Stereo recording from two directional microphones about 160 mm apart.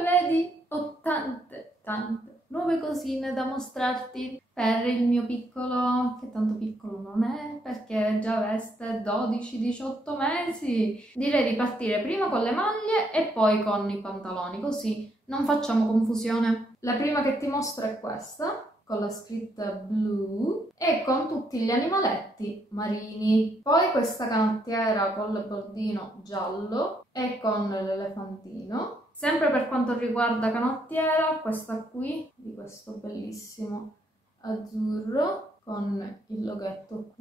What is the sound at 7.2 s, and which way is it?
A woman's voice, 5° left (ahead or behind).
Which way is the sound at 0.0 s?
10° left (ahead or behind).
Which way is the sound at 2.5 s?
Centre (ahead or behind).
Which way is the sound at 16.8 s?
20° left (ahead or behind).